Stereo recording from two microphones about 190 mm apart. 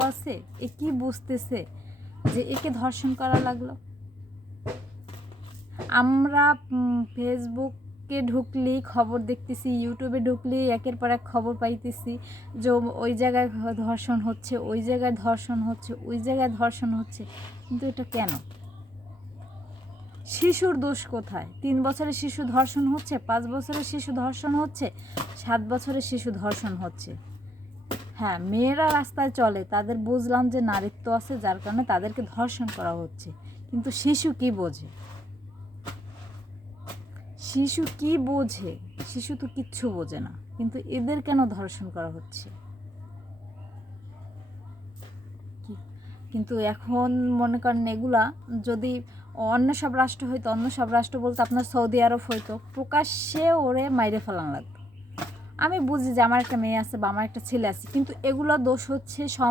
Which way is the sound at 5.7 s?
15° right (ahead or behind).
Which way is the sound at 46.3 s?
15° right (ahead or behind).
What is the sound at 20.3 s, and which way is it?
Speech, 10° right (ahead or behind).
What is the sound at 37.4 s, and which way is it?
Speech, 15° right (ahead or behind).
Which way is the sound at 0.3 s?
15° right (ahead or behind).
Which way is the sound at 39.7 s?
15° right (ahead or behind).